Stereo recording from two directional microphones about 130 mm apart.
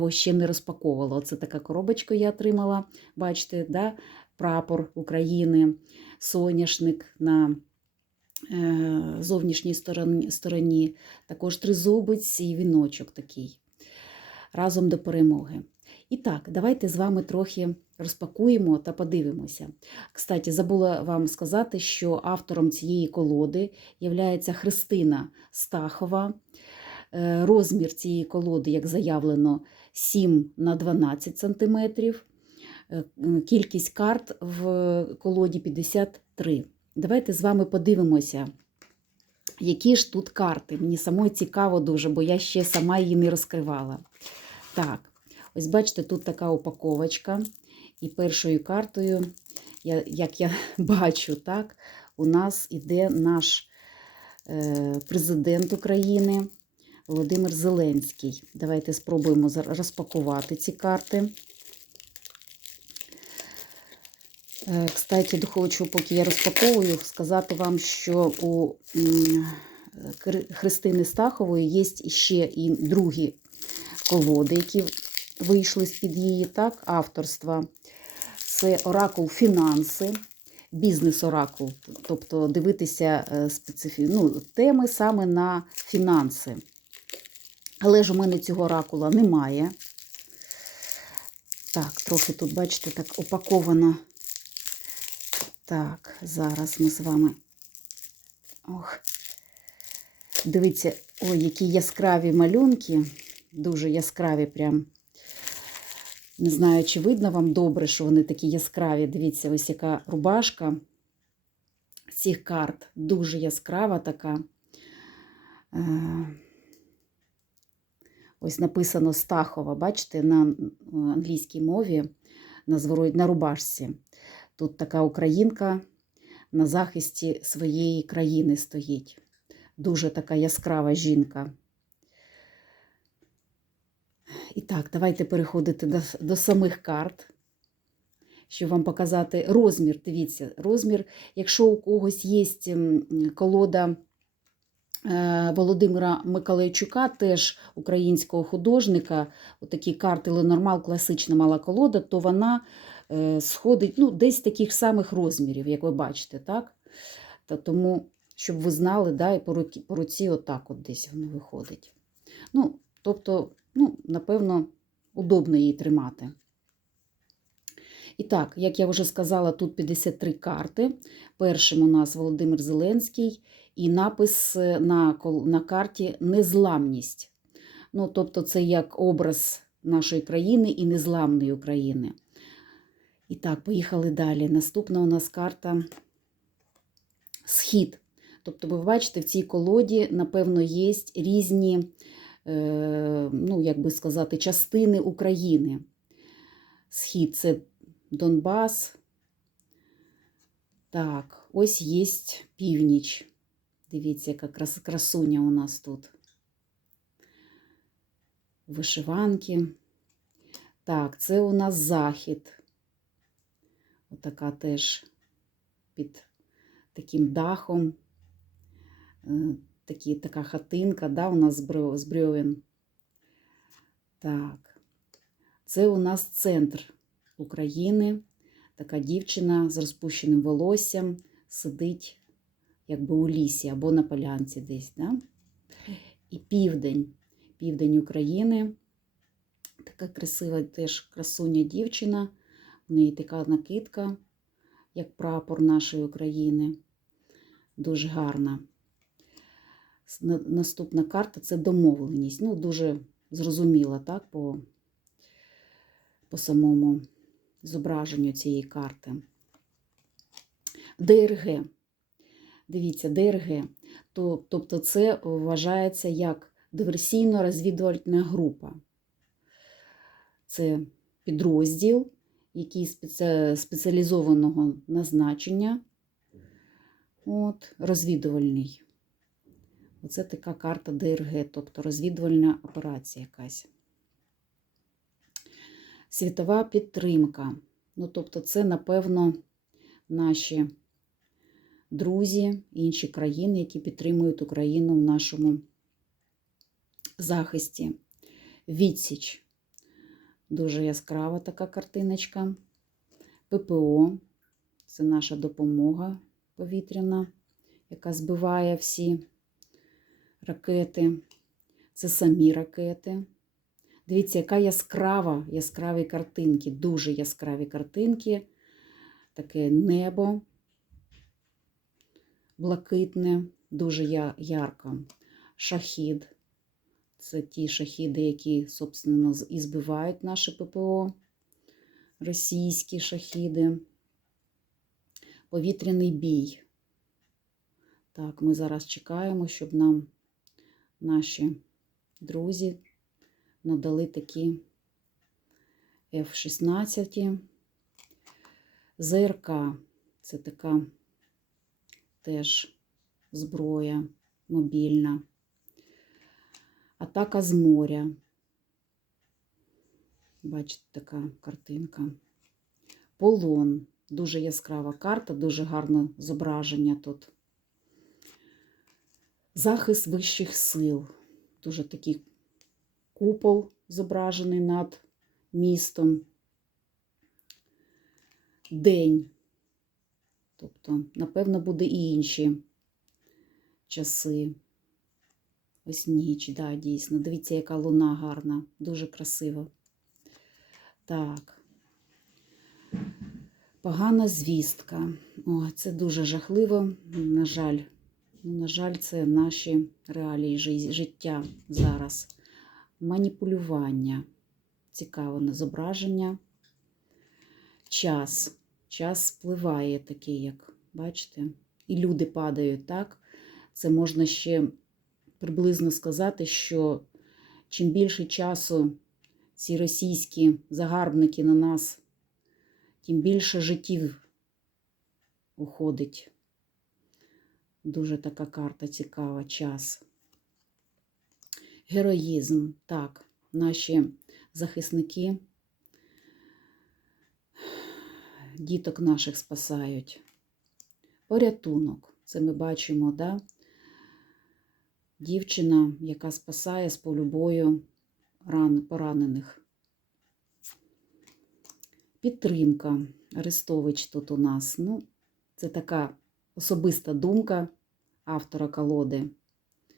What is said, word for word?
Ще не розпаковувала. Оце така коробочка я отримала. Бачите, да? Прапор України, соняшник на е, зовнішній стороні, стороні, також тризубець і віночок такий. Разом до перемоги. І так, давайте з вами трохи розпакуємо та подивимося. Кстати, забула вам сказати, що автором цієї колоди є Христина Стахова. Розмір цієї колоди, як заявлено, сім на дванадцять сантиметрів. Кількість карт в колоді п'ятдесят три. Давайте з вами подивимося, які ж тут карти. Мені самої цікаво дуже, бо я ще сама її не розкривала. Так, ось бачите, тут така упаковочка. І першою картою, як я бачу, так, у нас іде наш президент України Володимир Зеленський. Давайте спробуємо розпакувати ці карти. Кстати, хочу, поки я розпаковую, сказати вам, що у Христини Стахової є ще і другі колоди, які вийшли з-під її так, авторства. Це оракул фінанси, бізнес-оракул, тобто дивитися специфі... ну, теми саме на фінанси. Але ж у мене цього оракула немає. Так, трохи тут, бачите, так упаковано. Так, зараз ми з вами. Ох. Дивіться, ой, які яскраві малюнки. Дуже яскраві прям. Не знаю, чи видно вам добре, що вони такі яскраві. Дивіться, ось яка рубашка цих карт. Дуже яскрава така. Ось написано Стахова, бачите, на англійській мові, на, зворот... на рубашці. Тут така українка на захисті своєї країни стоїть. Дуже така яскрава жінка. І так, давайте переходити до, до самих карт, щоб вам показати розмір. Дивіться, розмір, якщо у когось є колода Володимира Миколайчука, теж українського художника, отакі карти Ленормал, класична мала колода, то вона сходить ну, десь таких самих розмірів, як ви бачите, так? Та тому, щоб ви знали, да, і по руці, по руці отак от десь воно виходить. Ну, тобто, ну, напевно, удобно її тримати. І так, як я вже сказала, тут п'ятдесят три карти. Першим у нас Володимир Зеленський і напис на, на карті «Незламність». Ну, тобто це як образ нашої країни і незламної України. І так, поїхали далі. Наступна у нас карта «Схід». Тобто, ви бачите, в цій колоді, напевно, є різні, е, ну, як би сказати, частини України. Схід – це Донбас. Так, ось є північ. Дивіться, яка крас, красуня у нас тут. Вишиванки. Так, це у нас захід. Отака теж під таким дахом. Такі, така хатинка, да, у нас з бревен. Так, це у нас центр України. Така дівчина з розпущеним волоссям сидить якби у лісі або на полянці десь. Да? І південь. Південь України. Така красива теж красуня дівчина, в неї така накидка, як прапор нашої України. Дуже гарна. Наступна карта – це домовленість. Ну, дуже зрозуміла, так, по, по самому зображенню цієї карти. ДРГ. Дивіться, ДРГ. Тобто це вважається як диверсійно-розвідувальна група. Це підрозділ, який спеціалізованого назначення, от, розвідувальний. Оце така карта ДРГ, тобто розвідувальна операція якась. Світова підтримка. Ну, тобто це, напевно, наші друзі, інші країни, які підтримують Україну в нашому захисті. Відсіч. Дуже яскрава така картиночка. ППО. Це наша допомога повітряна, яка збиває всі ракети. Це самі ракети. Дивіться, яка яскрава, яскраві картинки, дуже яскраві картинки. Таке небо блакитне, дуже ярко. Шахід. Це ті шахіди, які, собственно, і збивають наші ППО. Російські шахіди. Повітряний бій. Так, ми зараз чекаємо, щоб нам наші друзі надали такі еф шістнадцять. ЗРК. Це така теж зброя мобільна. Атака з моря. Бачите, така картинка. Полон. Дуже яскрава карта, дуже гарне зображення тут. Захист вищих сил. Дуже такий купол зображений над містом. День. Тобто, напевно, буде і інші часи. Ось ніч, да, дійсно. Дивіться, яка луна гарна. Дуже красиво. Так. Погана звістка. О, це дуже жахливо. На жаль. На жаль, це наші реалії життя зараз. Маніпулювання. Цікаве зображення. Час. Час спливає такий, як, бачите? І люди падають, так? Це можна ще приблизно сказати, що чим більше часу ці російські загарбники на нас, тим більше життів уходить. Дуже така карта цікава, час. Героїзм. Так, наші захисники діток наших спасають. Порятунок. Це ми бачимо, да? Дівчина, яка спасає з полю бою ран, поранених. Підтримка. Арестович тут у нас. Ну, це така особиста думка автора колоди.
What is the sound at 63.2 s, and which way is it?
Crushing, 35° right (ahead or behind).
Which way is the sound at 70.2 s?
30° right (ahead or behind).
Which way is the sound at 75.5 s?
20° right (ahead or behind).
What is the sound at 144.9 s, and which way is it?
Speech, 35° right (ahead or behind).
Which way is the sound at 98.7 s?
25° right (ahead or behind).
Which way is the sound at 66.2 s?
15° left (ahead or behind).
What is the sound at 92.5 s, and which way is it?
Speech, 25° right (ahead or behind).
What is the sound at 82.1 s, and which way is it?
Speech, 30° right (ahead or behind).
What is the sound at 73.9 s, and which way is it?
Speech, 15° left (ahead or behind).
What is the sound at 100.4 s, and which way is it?
Speech, 25° right (ahead or behind).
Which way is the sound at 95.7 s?
25° right (ahead or behind).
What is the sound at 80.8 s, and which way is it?
Speech, 30° right (ahead or behind).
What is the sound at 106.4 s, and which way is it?
Speech, 40° right (ahead or behind).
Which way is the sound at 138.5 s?
40° right (ahead or behind).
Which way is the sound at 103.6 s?
25° right (ahead or behind).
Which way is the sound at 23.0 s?
40° right (ahead or behind).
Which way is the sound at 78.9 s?
25° right (ahead or behind).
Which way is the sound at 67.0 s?
30° right (ahead or behind).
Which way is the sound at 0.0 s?
45° right (ahead or behind).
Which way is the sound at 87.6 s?
30° right (ahead or behind).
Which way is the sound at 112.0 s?
40° right (ahead or behind).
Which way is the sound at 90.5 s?
25° right (ahead or behind).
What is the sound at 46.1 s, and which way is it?
Speech, 45° right (ahead or behind).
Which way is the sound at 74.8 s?
10° left (ahead or behind).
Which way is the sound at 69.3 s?
30° right (ahead or behind).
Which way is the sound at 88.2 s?
25° right (ahead or behind).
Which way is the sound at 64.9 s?
35° right (ahead or behind).